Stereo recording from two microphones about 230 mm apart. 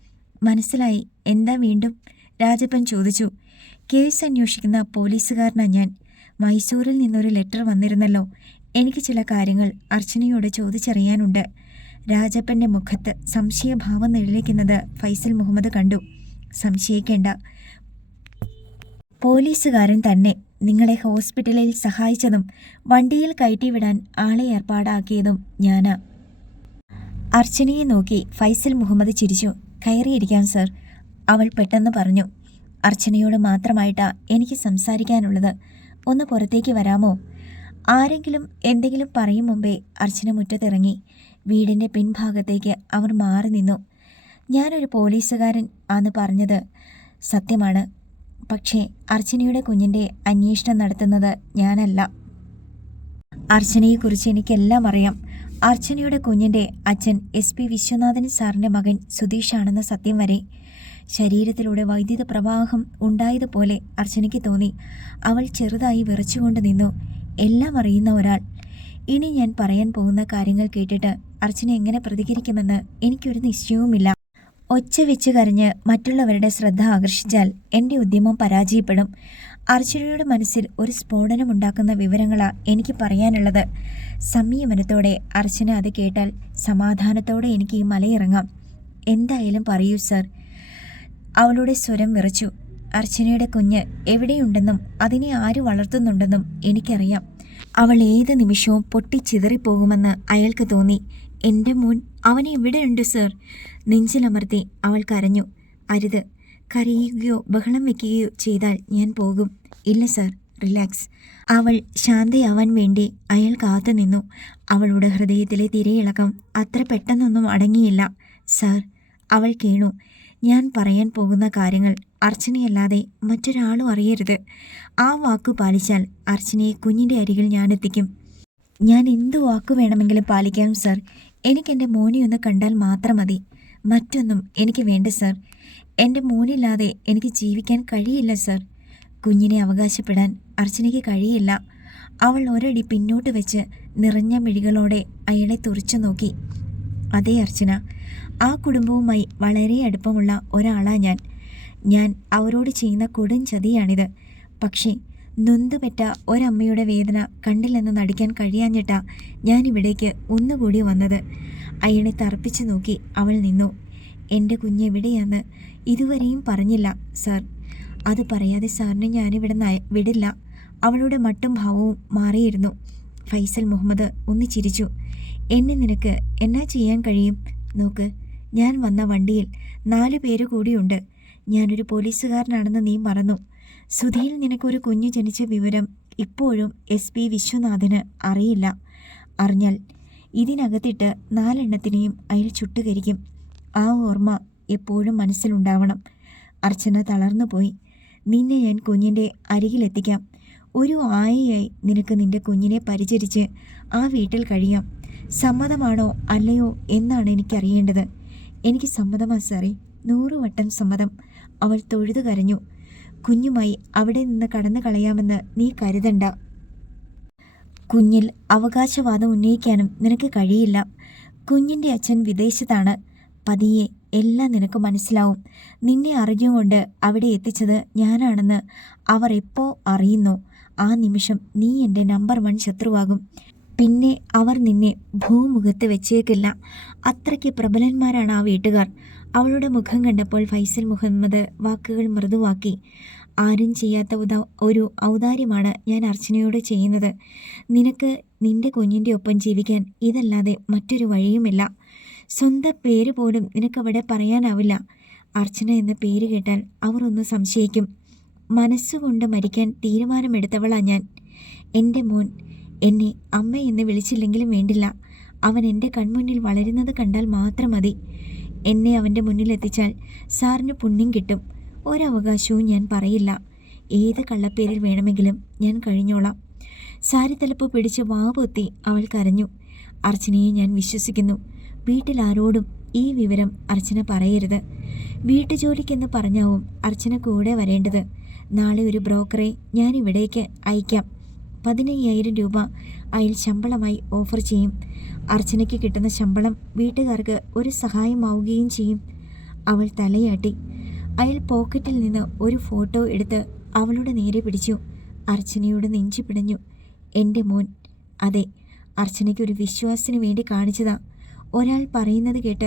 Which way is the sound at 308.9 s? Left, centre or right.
Left.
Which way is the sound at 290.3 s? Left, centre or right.
Left.